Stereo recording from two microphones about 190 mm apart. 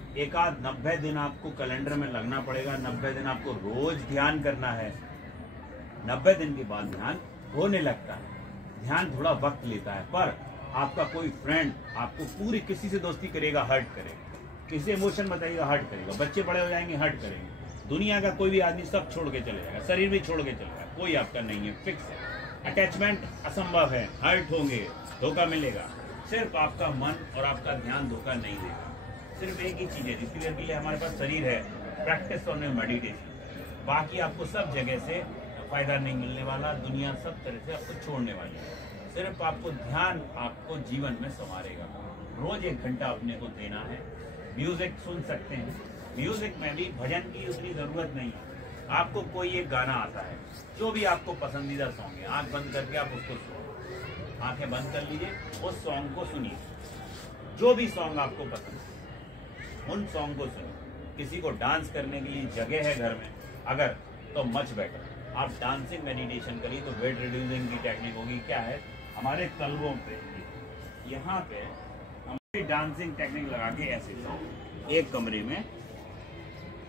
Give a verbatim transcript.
एक आध नब्बे दिन आपको कैलेंडर में लगना पड़ेगा, नब्बे दिन आपको रोज ध्यान करना है। नब्बे दिन के बाद ध्यान होने लगता है। ध्यान थोड़ा वक्त लेता है, पर आपका कोई फ्रेंड आपको पूरी किसी से दोस्ती करेगा, हर्ट करेगा, किसी से इमोशन बताएगा, हर्ट करेगा, बच्चे बड़े हो जाएंगे, हर्ट करेंगे, दुनिया का कोई भी आदमी सब छोड़ के चले जाएगा, शरीर भी छोड़ के चलेगा, कोई आपका नहीं है, फिक्स है। अटैचमेंट असंभव है, हर्ट होंगे, धोखा मिलेगा। सिर्फ आपका मन और आपका ध्यान धोखा नहीं देगा। सिर्फ एक ही चीज है जिसके लिए हमारे पास शरीर है, प्रैक्टिस और मेडिटेशन। बाकी आपको सब जगह से फायदा नहीं मिलने वाला, दुनिया सब तरह से आपको छोड़ने वाली है। सिर्फ आपको ध्यान आपको जीवन में संवारेगा। रोज एक घंटा अपने को देना है। म्यूजिक सुन सकते हैं, म्यूजिक में भी भजन की उतनी जरूरत नहीं है। आपको कोई एक गाना आता है, जो भी आपको पसंदीदा सॉन्ग है, आंख बंद करके आप उसको सुनो, आंखें बंद कर लीजिए, उस सॉन्ग को सुनिए। जो भी सॉन्ग आपको पसंद है उन सॉन्ग को सुनिए। किसी को डांस करने के लिए जगह है घर में अगर, तो मच बेटर आप डांसिंग मेडिटेशन करिए तो वेट रिड्यूसिंग की टेक्निक होगी। क्या है, हमारे तलवों पे यहाँ पे हमारी डांसिंग टेक्निक लगा के ऐसे एक कमरे में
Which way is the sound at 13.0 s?
20° left (ahead or behind).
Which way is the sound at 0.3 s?
15° left (ahead or behind).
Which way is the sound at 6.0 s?
20° left (ahead or behind).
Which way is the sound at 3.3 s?
15° left (ahead or behind).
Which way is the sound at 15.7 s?
20° left (ahead or behind).